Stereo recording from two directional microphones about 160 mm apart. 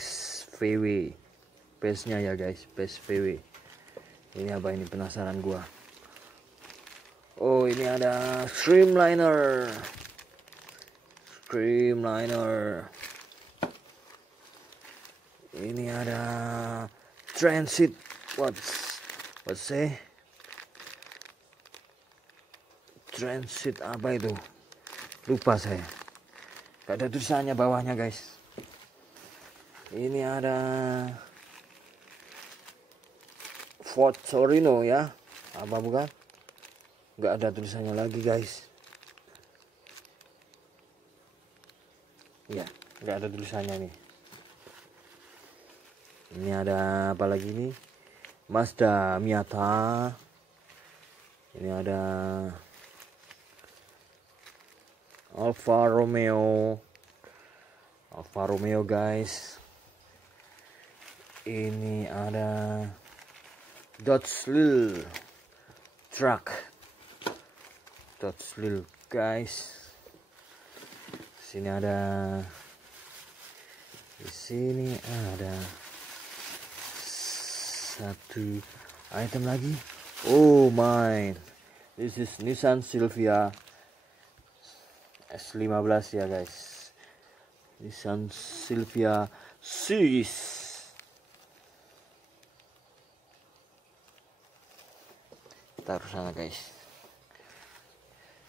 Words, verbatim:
V W base nya ya guys, base V W. Ini apa ini, penasaran gua. Oh, ini ada Streamliner. Streamliner. Ini ada Transit. What's what's say? Transit apa itu? Lupa saya. Gak ada tulisannya bawahnya guys. Ini ada Ford Torino ya. Apa bukan? Gak ada tulisannya lagi guys. Ya, gak ada tulisannya nih. Ini ada apa lagi nih? Mazda Miata. Ini ada Alfa Romeo. Alfa Romeo guys. Ini ada Dodge Lil Truck. Dodge Lil guys. Sini ada, di sini ada satu item lagi. Oh my, this is Nissan Silvia S lima belas ya guys. Nissan Silvia Series. Taruh sana guys.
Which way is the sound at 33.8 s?
25° right (ahead or behind).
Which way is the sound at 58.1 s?
5° right (ahead or behind).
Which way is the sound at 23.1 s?
Centre (ahead or behind).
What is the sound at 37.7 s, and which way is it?
Speech, 25° right (ahead or behind).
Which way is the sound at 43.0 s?
15° right (ahead or behind).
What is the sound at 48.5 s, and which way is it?
Speech, 10° right (ahead or behind).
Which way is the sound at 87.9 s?
Centre (ahead or behind).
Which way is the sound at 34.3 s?
25° right (ahead or behind).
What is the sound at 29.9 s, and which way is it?
Speech, 10° right (ahead or behind).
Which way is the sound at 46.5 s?
15° right (ahead or behind).